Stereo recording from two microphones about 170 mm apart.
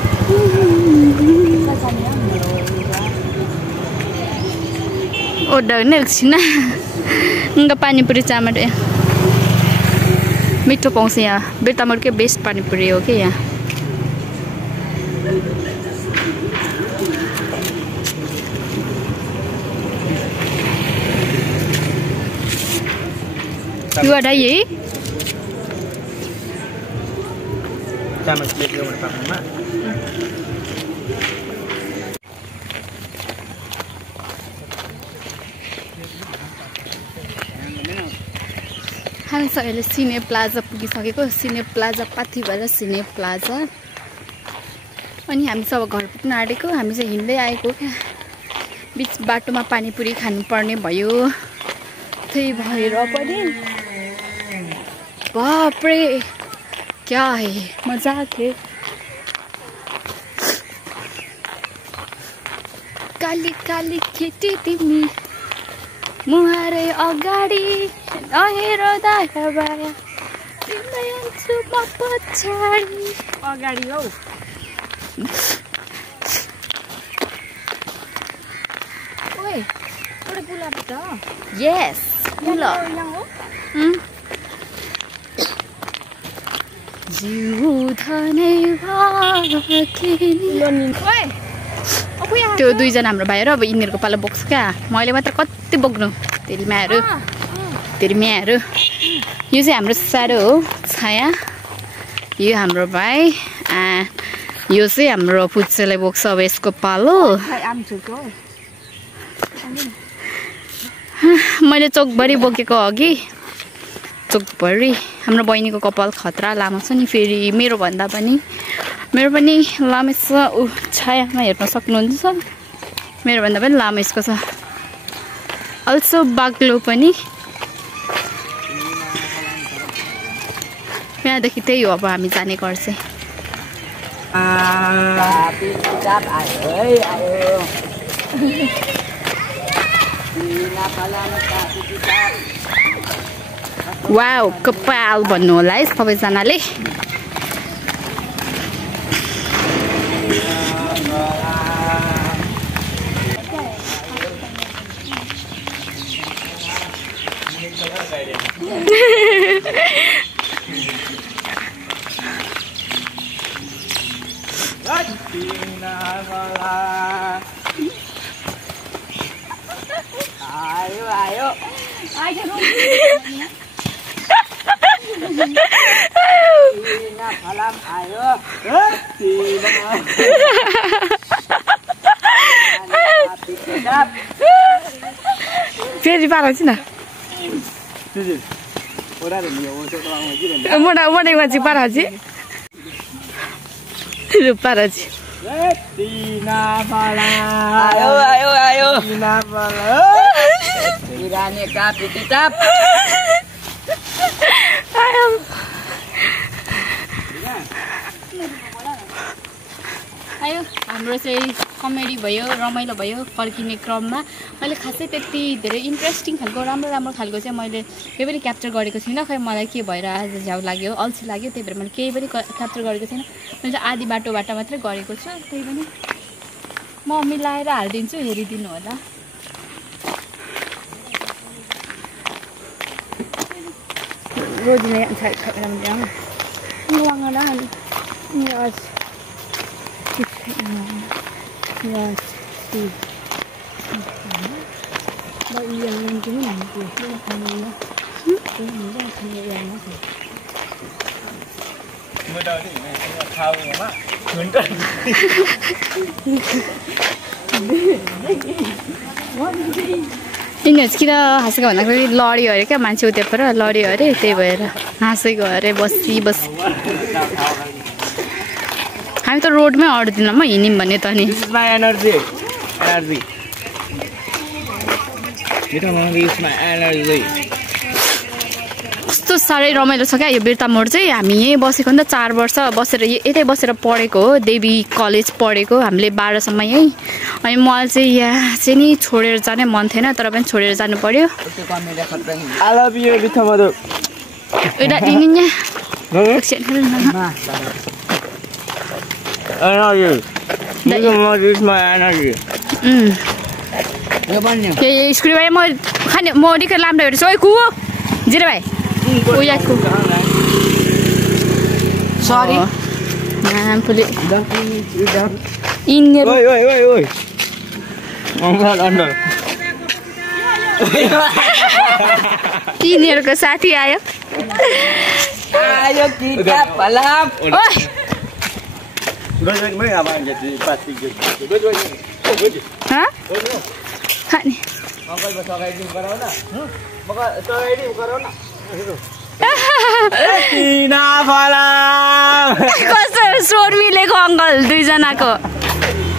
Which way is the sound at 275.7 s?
65° left (ahead or behind).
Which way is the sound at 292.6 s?
35° left (ahead or behind).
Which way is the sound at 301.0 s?
15° left (ahead or behind).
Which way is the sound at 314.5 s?
10° right (ahead or behind).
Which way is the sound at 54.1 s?
40° right (ahead or behind).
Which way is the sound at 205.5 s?
25° left (ahead or behind).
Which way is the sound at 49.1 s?
5° left (ahead or behind).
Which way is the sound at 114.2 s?
10° left (ahead or behind).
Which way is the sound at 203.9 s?
Centre (ahead or behind).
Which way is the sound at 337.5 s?
10° right (ahead or behind).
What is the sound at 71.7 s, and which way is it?
Speech, 10° left (ahead or behind).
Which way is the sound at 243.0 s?
25° right (ahead or behind).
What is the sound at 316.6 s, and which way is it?
Speech, 40° left (ahead or behind).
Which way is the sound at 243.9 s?
40° right (ahead or behind).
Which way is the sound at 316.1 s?
20° left (ahead or behind).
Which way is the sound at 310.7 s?
55° right (ahead or behind).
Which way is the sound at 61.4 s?
15° right (ahead or behind).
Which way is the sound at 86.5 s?
30° right (ahead or behind).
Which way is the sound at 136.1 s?
Centre (ahead or behind).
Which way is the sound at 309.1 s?
Centre (ahead or behind).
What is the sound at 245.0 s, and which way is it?
Speech, 30° right (ahead or behind).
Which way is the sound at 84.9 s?
25° right (ahead or behind).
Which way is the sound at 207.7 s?
5° left (ahead or behind).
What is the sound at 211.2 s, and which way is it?
Speech, 5° left (ahead or behind).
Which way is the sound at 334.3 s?
15° left (ahead or behind).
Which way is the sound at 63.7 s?
5° right (ahead or behind).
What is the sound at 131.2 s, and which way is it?
Speech, 10° left (ahead or behind).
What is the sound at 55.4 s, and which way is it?
Speech, centre (ahead or behind).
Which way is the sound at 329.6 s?
20° left (ahead or behind).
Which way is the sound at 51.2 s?
5° left (ahead or behind).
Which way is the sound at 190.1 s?
15° left (ahead or behind).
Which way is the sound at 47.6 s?
35° left (ahead or behind).